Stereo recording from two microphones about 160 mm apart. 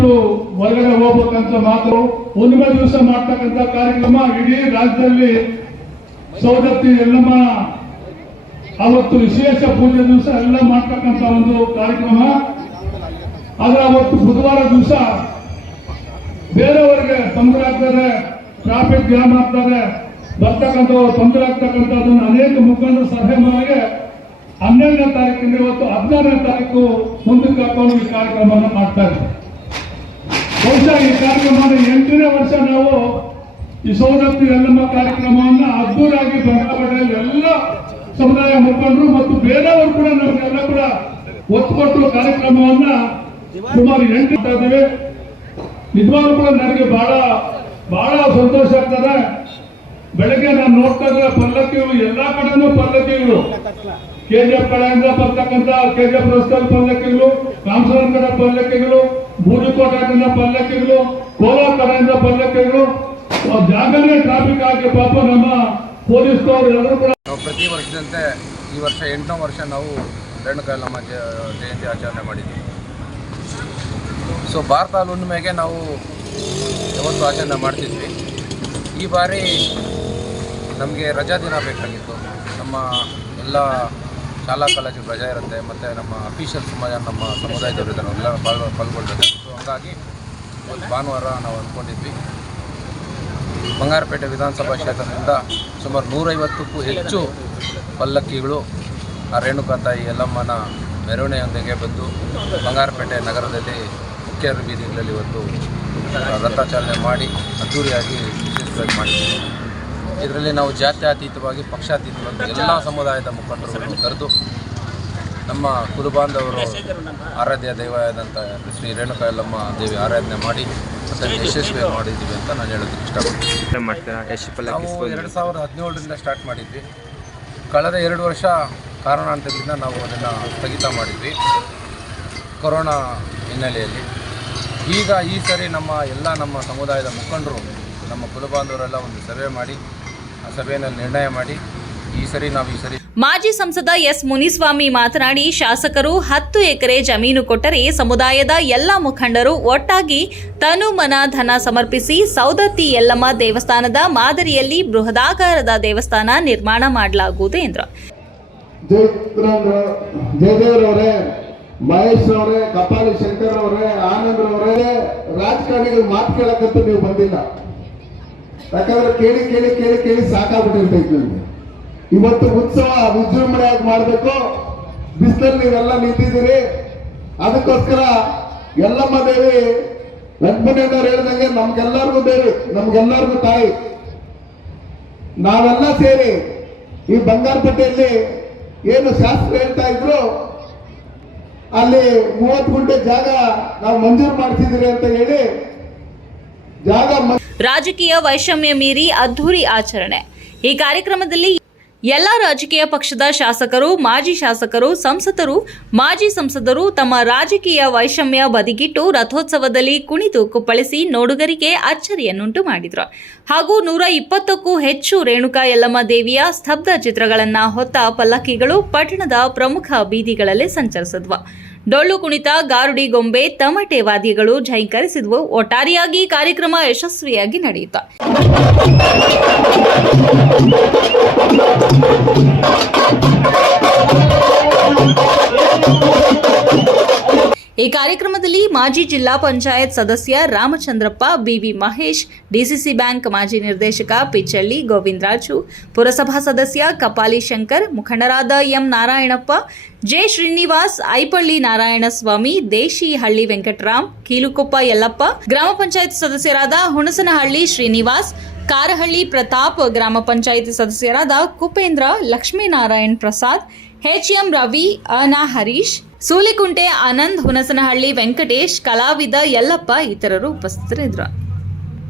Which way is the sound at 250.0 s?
10° right (ahead or behind).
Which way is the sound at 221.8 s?
5° right (ahead or behind).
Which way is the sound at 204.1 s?
10° right (ahead or behind).